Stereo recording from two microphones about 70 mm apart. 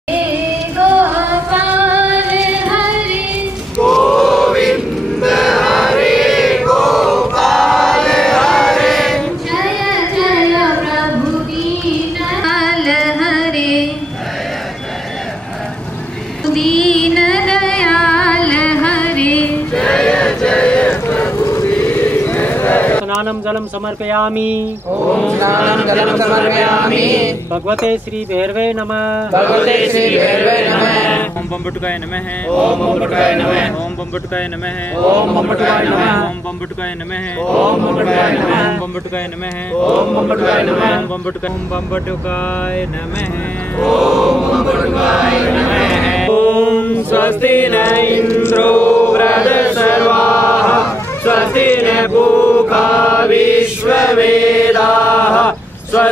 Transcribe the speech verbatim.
दीन दयाल हरे जय जय प्रभु दीन दयाल। स्नानं जलं समर्पयामि। ओम स्नानं जलं समर्पयामि। भगवते श्री भैरवे नमः। भगवते श्री भैरवे नमः। ओम बम्बटुकाय नमः। ओम बम्बटुकाय नमः। ओम बम्बटुकाय नमः। ओम बम्बटुकाय नमः। ओम बम्बटुकाय नमः। ओम बम्बटुकाय नमः। ओम बम्बटुकाय नमः। ओम बम्बटुकाय नमः। ओम बम्बटुकाय ओम बम्बटुकाय नमः। ओम बम्बटुकाय नमः। ओम स्वस्ति न इंद्रो वृद्धसर्वाः स्वस्ति न पूषा विश्ववेदाः।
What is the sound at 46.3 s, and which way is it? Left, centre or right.
Chant, left.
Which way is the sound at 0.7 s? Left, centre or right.
Right.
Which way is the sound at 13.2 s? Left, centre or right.
Centre.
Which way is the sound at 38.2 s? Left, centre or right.
Centre.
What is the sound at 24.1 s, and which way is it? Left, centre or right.
Speech, right.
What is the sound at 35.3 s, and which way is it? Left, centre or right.
A man's voice, centre.